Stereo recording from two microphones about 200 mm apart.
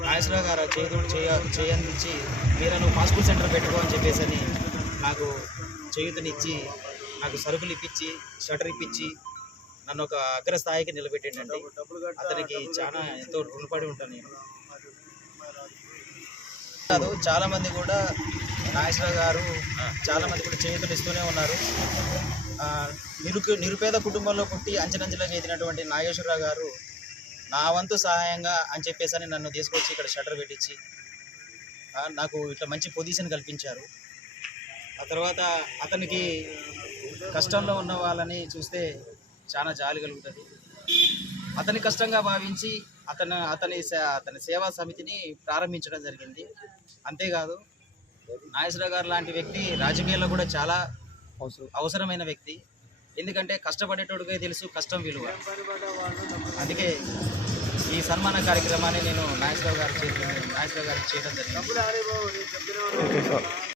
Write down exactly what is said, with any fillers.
నాగేశ్వరరావు గారు చేతుడు చేయ చేయందించి మీరను fast food centre పెట్టుకో అని చెప్పేసి అని నాకు చేయుతనిచ్చి నాకు సరుకులు ఇప్పించి షటర్ ఇప్పించి నన్ను ఒక అగ్రస్థాయికి నిలబెట్టిండండి. అతనికి చాలా ఎంతో రుణపడి ఉంటాను నేను. కాదు చాలామంది కూడా నాగేశ్వరరావు గారు చాలామంది కూడా చేయుతనిస్తూనే ఉన్నారు. నిరుపే నిరుపేద కుటుంబంలో పుట్టి అంచెలంచెలుగా ఎదిగినటువంటి నాగేశ్వరరావు గారు నా వంతు సహాయంగా అని చెప్పేసి అని నన్ను తీసుకొచ్చి ఇక్కడ షట్టర్ పెట్టించి నాకు ఇట్లా మంచి పొజిషన్ కల్పించారు. ఆ తర్వాత అతనికి కష్టంలో ఉన్న వాళ్ళని చూస్తే చాలా జాలి కలుగుతుంది. అతని కష్టంగా భావించి అతను అతని అతని సేవా సమితిని ప్రారంభించడం జరిగింది. అంతేకాదు నాగేశ్వరరావు గారు లాంటి వ్యక్తి రాజకీయాల్లో కూడా చాలా అవసరమైన వ్యక్తి. ఎందుకంటే కష్టపడేటోడికే తెలుసు కష్టం విలువ. అందుకే ఈ సన్మాన కార్యక్రమాన్ని నేను నాగేశ్వరరావు గారు నాగేశ్వరరావు గారికి చేయడం జరిగింది.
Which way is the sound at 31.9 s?
10° right (ahead or behind).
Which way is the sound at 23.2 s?
5° right (ahead or behind).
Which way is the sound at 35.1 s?
30° right (ahead or behind).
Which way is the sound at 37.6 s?
10° right (ahead or behind).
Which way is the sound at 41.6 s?
15° right (ahead or behind).